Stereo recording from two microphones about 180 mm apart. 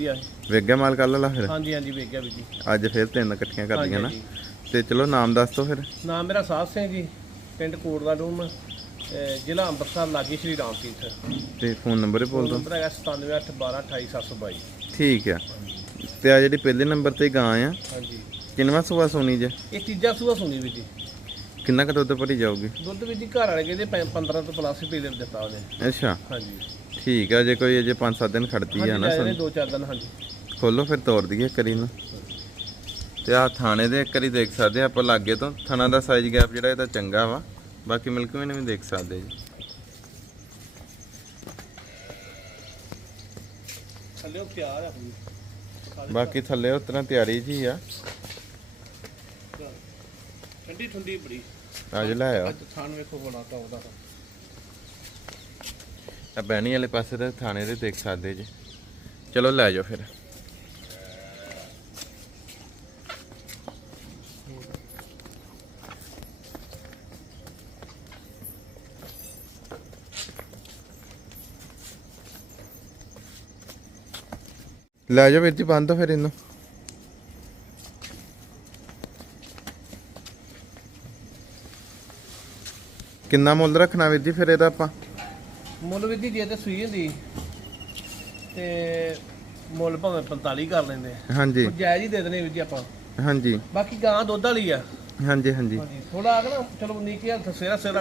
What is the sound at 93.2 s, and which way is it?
A man's voice, 15° right (ahead or behind).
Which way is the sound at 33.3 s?
10° right (ahead or behind).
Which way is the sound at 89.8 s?
Centre (ahead or behind).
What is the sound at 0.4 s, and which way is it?
Speech, 10° right (ahead or behind).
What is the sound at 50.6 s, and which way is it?
Speech, 55° right (ahead or behind).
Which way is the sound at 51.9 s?
10° right (ahead or behind).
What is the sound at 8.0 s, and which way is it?
Speech, 5° right (ahead or behind).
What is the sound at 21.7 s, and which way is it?
Speech, 10° right (ahead or behind).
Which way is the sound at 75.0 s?
15° right (ahead or behind).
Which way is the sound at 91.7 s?
Centre (ahead or behind).